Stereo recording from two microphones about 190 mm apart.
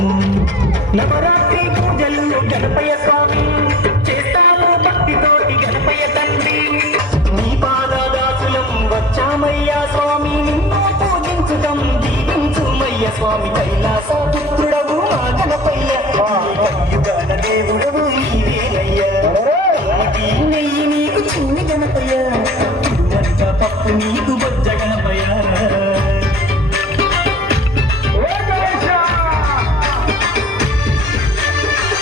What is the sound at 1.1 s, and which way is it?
Music, 70° right (ahead or behind).